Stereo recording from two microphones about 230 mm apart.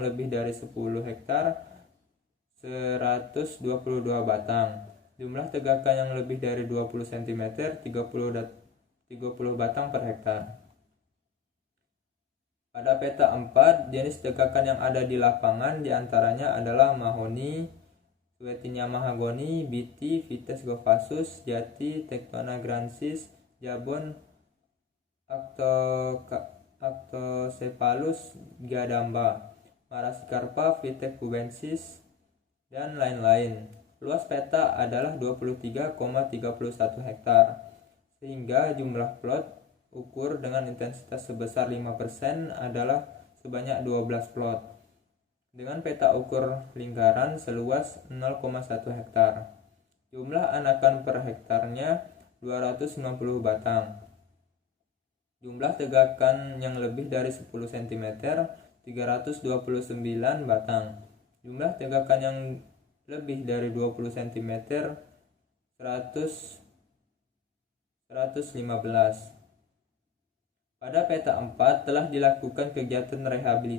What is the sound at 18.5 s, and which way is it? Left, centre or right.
Speech, right.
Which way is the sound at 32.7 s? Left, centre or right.
Right.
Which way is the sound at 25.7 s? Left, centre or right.
Right.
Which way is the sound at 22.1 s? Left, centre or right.
Right.